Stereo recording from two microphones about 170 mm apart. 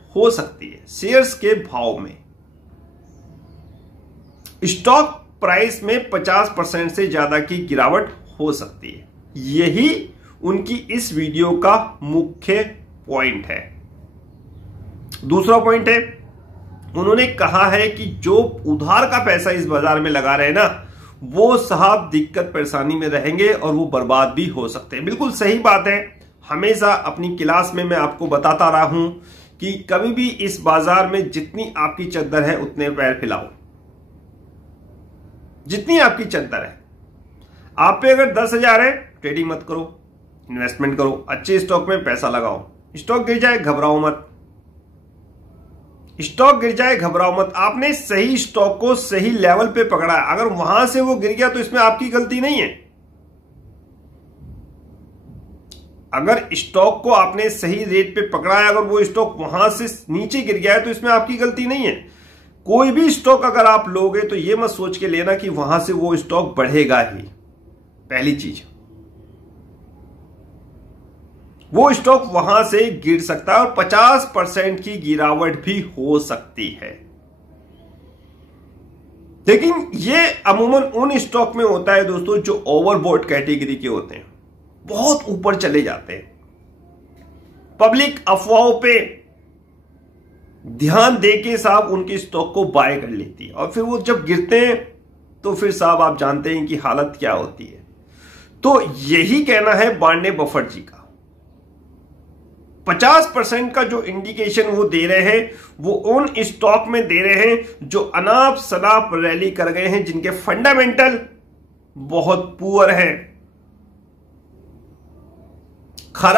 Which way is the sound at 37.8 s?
15° right (ahead or behind).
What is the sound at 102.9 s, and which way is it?
Speech, 10° right (ahead or behind).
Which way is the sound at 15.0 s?
10° right (ahead or behind).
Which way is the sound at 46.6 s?
15° right (ahead or behind).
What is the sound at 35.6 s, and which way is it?
Speech, 15° right (ahead or behind).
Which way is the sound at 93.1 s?
15° right (ahead or behind).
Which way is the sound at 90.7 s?
15° right (ahead or behind).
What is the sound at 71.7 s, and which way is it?
Speech, 10° right (ahead or behind).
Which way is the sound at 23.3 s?
15° right (ahead or behind).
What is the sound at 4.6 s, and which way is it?
Speech, 15° right (ahead or behind).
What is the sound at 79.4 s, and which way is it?
Speech, 15° right (ahead or behind).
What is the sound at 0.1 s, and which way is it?
Speech, 15° right (ahead or behind).